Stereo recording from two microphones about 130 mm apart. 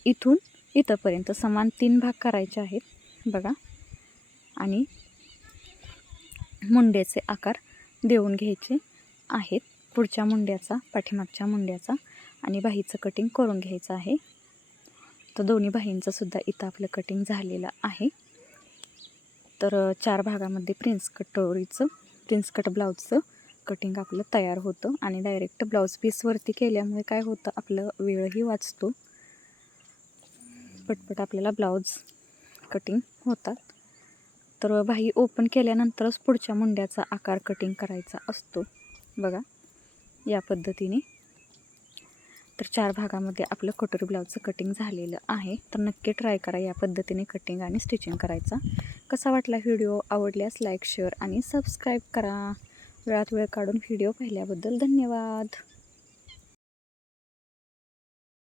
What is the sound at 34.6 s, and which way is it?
Speech, 15° left (ahead or behind).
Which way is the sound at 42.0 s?
15° left (ahead or behind).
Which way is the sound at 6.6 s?
5° left (ahead or behind).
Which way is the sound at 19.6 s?
20° left (ahead or behind).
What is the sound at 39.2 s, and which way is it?
Speech, 15° left (ahead or behind).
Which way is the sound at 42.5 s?
15° left (ahead or behind).